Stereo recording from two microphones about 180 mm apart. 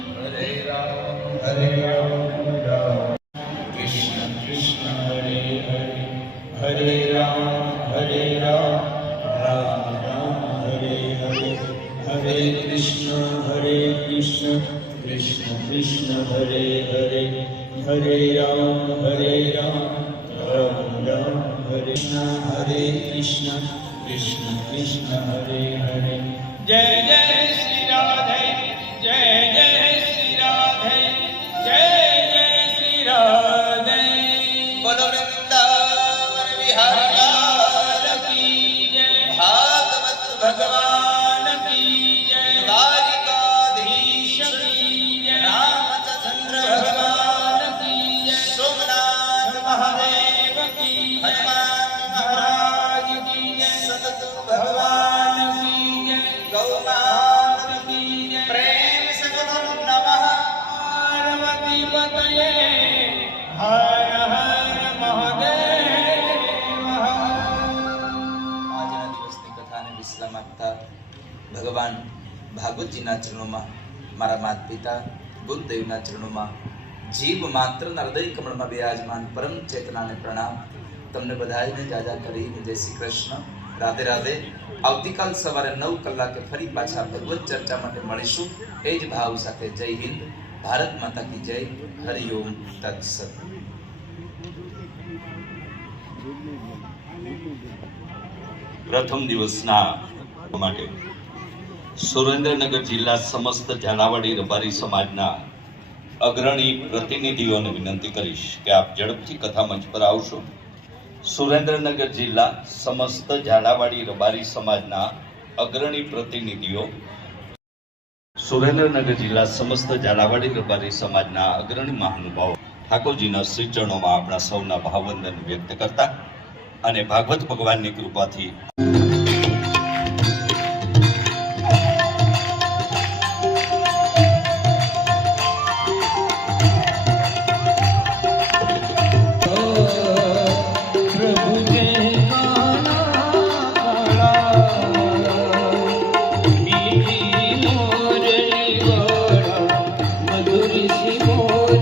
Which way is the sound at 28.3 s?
5° left (ahead or behind).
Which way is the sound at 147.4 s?
5° right (ahead or behind).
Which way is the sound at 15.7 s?
50° left (ahead or behind).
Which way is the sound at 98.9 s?
15° left (ahead or behind).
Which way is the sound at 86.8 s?
10° left (ahead or behind).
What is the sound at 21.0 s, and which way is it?
Mantra, 40° left (ahead or behind).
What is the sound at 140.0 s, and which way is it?
Music, centre (ahead or behind).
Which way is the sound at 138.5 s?
10° right (ahead or behind).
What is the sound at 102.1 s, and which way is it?
A man's voice, 5° left (ahead or behind).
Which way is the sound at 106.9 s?
35° left (ahead or behind).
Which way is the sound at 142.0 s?
15° right (ahead or behind).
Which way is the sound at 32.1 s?
10° left (ahead or behind).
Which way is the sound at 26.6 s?
10° left (ahead or behind).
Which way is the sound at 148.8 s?
5° left (ahead or behind).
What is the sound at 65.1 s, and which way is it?
Music, 10° left (ahead or behind).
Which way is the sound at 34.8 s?
10° left (ahead or behind).